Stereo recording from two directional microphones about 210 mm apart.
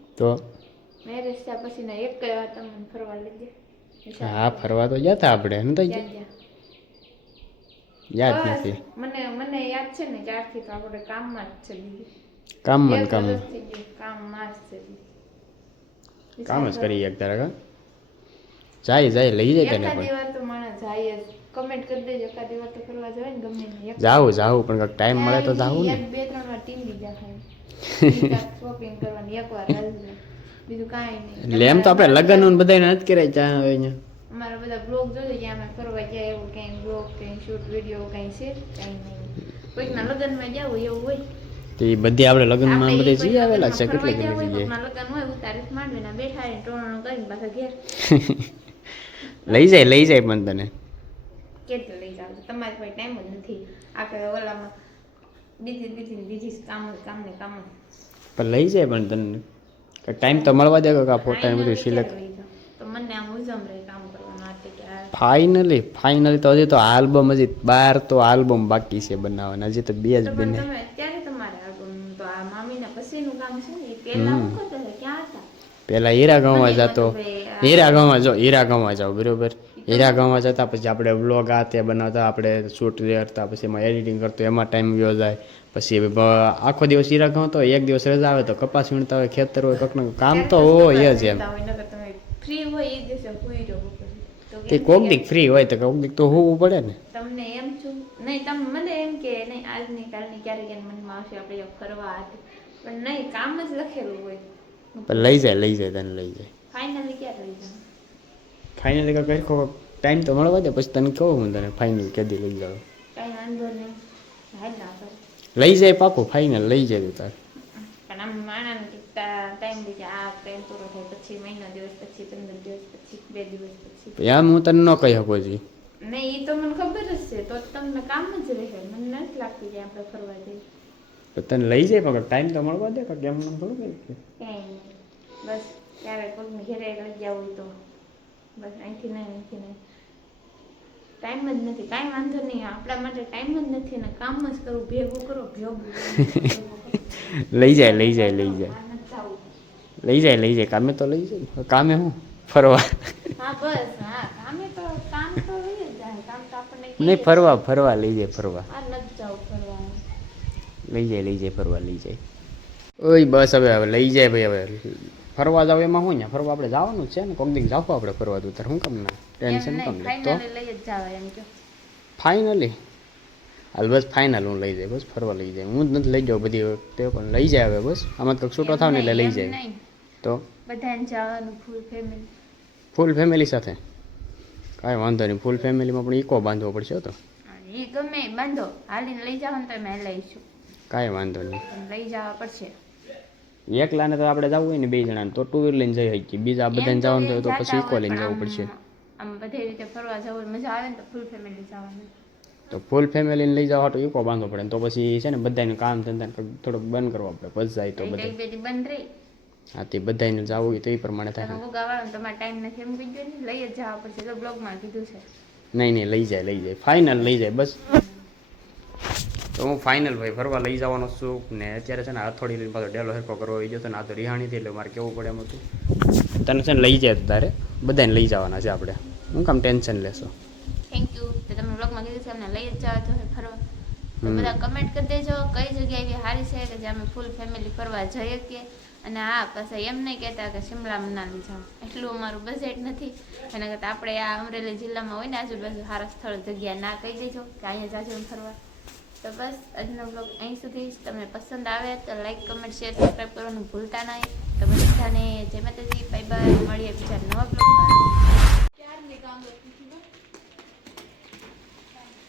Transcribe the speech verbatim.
તો મેરેજ થયા પછી ના એક કઈ વાત તમને ફરવા લઈ ગયા? હા ફરવા તો ગયા હતા આપણે, નતા ગયા? યાદ નથી મને. મને યાદ છે ને ત્યારથી તો આપણે કામમાં જ છે. બીજું કામમાં કામ કામમાં જ છે, કામ જ કરીએ એક તારા. જાય જાય લઈ જાય તને. એકાદી વાર તો માણસ જાય જ. કમેન્ટ કરી દેજો એકાદી વાર તો ફરવા જવાય ને. ગમે ને જાવું જાવું પણ કાંઈક ટાઈમ મળે તો જાવું ને. બે ત્રણ વાર ટીંડી જાય શોપિંગ કરવાની એક વાર હાલજો, બીજું કાંઈ નહીં. એટલે એમ તો આપણે લગ્ન ને બધાને નથી કર્યા ચા હવે અહીંયા. અમારા બધા બ્લોગ જોજો કે અમે ફરવા ગયા એવું કંઈ બ્લોગ કંઈ શૂટ વિડીયો કંઈ છે કંઈ નહીં. કોઈકના લગ્નમાં જાવ એવું હોય તો એ બધી આપણે લગ્નમાં બધી જઈ આવેલા છે. કેટલી કેટલી જગ્યાએ લગ્ન હોય ઉતારીસ માંડવીના બેઠા રહીને ટોણો કરીને પાછા ઘેર લઈ જાય લઈ જાય. પણ તને કેટલું લઈ જાવ? તમારે કોઈ ટાઈમ જ નથી. આપણે ઓલામાં બીજી બીજી બીજી કામ કામ ને કામ પણ લઈ જાય. પણ તને ટાઈમ તો મળવા દે કે આ ફોટા બધું સિલેક્ટ તો મને આમ ઉજમ રહે કામ કરવાનું. ફાઇનલી ફાઇનલી તો હજી તો આલ્બમ હજી બાર તો આલ્બમ બાકી છે બનાવવાના. હજી તો બે જ બને. અત્યારે તમારે આલ્બમ તો આ મામીના પછીનું કામ છે ને. પહેલા હું કરતો હતો ક્યાં હતા? પહેલા હીરાગાંવમાં જતો. હીરાગાંવમાં જો હીરાગાંવમાં જાવ બરોબર. હીરાગાંવમાં જતા પછી આપણે વ્લોગ આ તે બનાવતા, આપણે શૂટ કરતા, પછી એમાં એડિટિંગ કરતો, એમાં ટાઈમ ગયો જાય. પછી આખો દિવસ હીરાગાંવ તો એક દિવસ રજા આવે તો કપાસ વીણતા હોય, ખેતર હોય, કંઈક કામ તો હોય જ. એમ ફ્રી હોય એ દિવસે હોઈ રહ્યો કે કોક દીક ફ્રી હોય તો કોક દીક તો હોવું પડે ને. તમને એમ છું નહીં, તમે મને એમ કે નહીં આજની કાલની ક્યારેક એને મનમાં આવશે આપણે ફરવા હાથ, પણ નહીં કામ જ લખેલું હોય. પણ લઈ જાય લઈ જાય તને લઈ જાય. ફાઇનલી ક્યારે લઈ જાય? ફાઇનલી કંઈક ટાઈમ તો મળવા દે પછી તને કહું હું તને ફાઇનલ કેદી લઈ જાવ. કાંઈ વાંધો નહીં, હાલ ના લઈ જાય પાકું ફાઇનલ લઈ જાય તાર. પણ આમ માણાને ટાઈમ દીધે આ ટાઈમ પૂરો થાય પછી મહિનો દિવસ પછી પંદર દિવસ પછી બે દિવસ પછી એમ હું તને ન કહી શકું જી. નહીં એ તો મને ખબર જ છે. તો તમને કામ જ રહે. મને નથી લાગતું કે આપણે ફરવા જઈએ. તો તને લઈ જાય પણ ટાઈમ તો મળવા દે કે કેમ ન થોડું કંઈ નહીં. બસ ત્યારે કોઈને ઘેરે લઈ ગયા હોય તો બસ અહીંથી નહીં અહીંથી નહીં. ટાઈમ જ નથી. કાંઈ વાંધો નહીં, આપણા માટે ટાઈમ જ નથી ને કામ જ કરવું. ભેગું કરો ભેગું લઈ જાય લઈ જાય લઈ જાય લઈ જાય લઈ જાય. કામે તો લઈ જાય. કામે હું ફરવા? હા બસ હા કામે તો કામ તો લઈ જ જાય. કામ તો આપણને નહીં ફરવા ફરવા લઈ જાય ફરવા. આ નથી જાવ ફરવા લઈ જાય લઈ જાય ફરવા લઈ જાય. ઓય બસ હવે હવે લઈ જાય ભાઈ. હવે ફરવા જાવ એમાં શું ને ફરવા આપણે જવાનું છે ને. કોક દિન જાવ આપણે ફરવા તો તાર શું કામ ના ટેન્શન કમ લે તો લઈ જ જાવ એમ કે ફાઇનલી હાલ બસ ફાઇનલ હું લઈ જાય બસ ફરવા લઈ જાય. હું જ નથી લઈ જાઉં બધી વખતે પણ લઈ જાય. હવે બસ આમાં કંઈક છૂટો થાવ ને એટલે લઈ જાય. તો બધાને જવાનું ફૂલ ફેમિલી ફૂલ ફેમિલી સાથે કાંઈ વાંધો નહીં. ફૂલ ફેમિલીમાં પણ ઇકો બાંધવો પડશે. તો એ ગમે બાંધો હાલીને લઈ જાવ ને તો મેં લઈશું. કાંઈ વાંધો નહીં લઈ જવા પડશે. એકલાને તો આપણે જવું હોય ને બે જણાને તો ટુ વ્હીલર લઈને જઈ શકીએ. બીજા બધાને જવાનું હોય તો પછી ઇકો લઈને જવું પડશે. આમ બધી રીતે ફરવા જવું મજા આવે ને તો ફૂલ ફેમિલી જવાનું. તો ફૂલ ફેમિલીને લઈ જવા તો ઇકો બાંધવો પડે તો પછી છે ને બધાનું કામ ધંધા થોડુંક બંધ કરવા પડે પછી જાય તો બધા બંધ રહી. હા તે બધાને જવું હોય તો એ પ્રમાણે થાય. તમારે ટાઈમ નથી એમ કીધું ને લઈ જ જવા પડશે. તો બ્લોગમાં કીધું છે. નહીં નહીં લઈ જાય લઈ જાય ફાઇનલ લઈ જાય બસ. તો હું ફાઇનલ ભાઈ ફરવા લઈ જવાનો છું ને. અત્યારે છે ને હથોડી લઈને પાછો ડેલો હેરકો કરવો આવી ગયો તો ને આ તો રિહાણી હતી એટલે મારે કેવું પડે એમ હતું. તને છે ને લઈ જાય તારે બધાને લઈ જવાના છે આપણે. હું કામ ટેન્શન લેશો? Thank you. તો તમે બ્લોગમાં કીધું છે અમને લઈ જ જવા તો ફરવા. તો બધા કમેન્ટ કરી દેજો કઈ જગ્યા એવી સારી છે કે જે અમે ફૂલ ફેમિલી ફરવા જઈએ શકીએ. અને હા પાછા એમ નહીં કહેતા કે શિમલા મનાલી જાઓ એટલું અમારું બજેટ નથી. એના કરતાં આપણે આ અમરેલી જિલ્લામાં હોય ને આજુબાજુ સારા સ્થળ જગ્યા ના કહી દેજો કે અહીંયા જાજો ફરવા. તો બસ આજનો બ્લોગ અહીં સુધી. તમને પસંદ આવે તો લાઈક કમેન્ટ શેર સબસ્ક્રાઈબ કરવાનું ભૂલતા નહીં. તો બધાને જય માતાજી બાય બાય. મળીએ બીજા નવા બ્લોગમાં.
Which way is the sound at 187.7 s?
10° right (ahead or behind).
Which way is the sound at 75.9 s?
25° left (ahead or behind).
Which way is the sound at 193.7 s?
35° left (ahead or behind).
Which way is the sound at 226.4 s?
30° left (ahead or behind).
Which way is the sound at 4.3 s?
30° left (ahead or behind).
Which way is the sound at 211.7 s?
Centre (ahead or behind).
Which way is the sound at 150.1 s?
10° left (ahead or behind).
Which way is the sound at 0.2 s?
25° left (ahead or behind).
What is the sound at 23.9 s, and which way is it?
Speech, 20° left (ahead or behind).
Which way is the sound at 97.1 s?
10° right (ahead or behind).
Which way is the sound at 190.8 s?
15° left (ahead or behind).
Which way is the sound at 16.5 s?
30° left (ahead or behind).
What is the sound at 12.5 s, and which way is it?
Speech, 15° left (ahead or behind).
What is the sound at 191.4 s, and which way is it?
A woman's voice, 10° right (ahead or behind).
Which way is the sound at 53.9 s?
10° right (ahead or behind).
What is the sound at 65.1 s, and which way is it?
Speech, 15° left (ahead or behind).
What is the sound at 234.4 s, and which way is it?
Speech, centre (ahead or behind).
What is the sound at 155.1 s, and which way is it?
Child singing, 5° right (ahead or behind).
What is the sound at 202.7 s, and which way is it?
A man's voice, 20° left (ahead or behind).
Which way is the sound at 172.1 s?
20° left (ahead or behind).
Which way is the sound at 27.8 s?
20° left (ahead or behind).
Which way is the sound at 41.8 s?
25° left (ahead or behind).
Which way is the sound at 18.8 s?
20° left (ahead or behind).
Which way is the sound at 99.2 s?
10° right (ahead or behind).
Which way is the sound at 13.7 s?
5° right (ahead or behind).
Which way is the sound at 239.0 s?
Centre (ahead or behind).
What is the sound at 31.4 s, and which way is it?
A man's voice, 25° left (ahead or behind).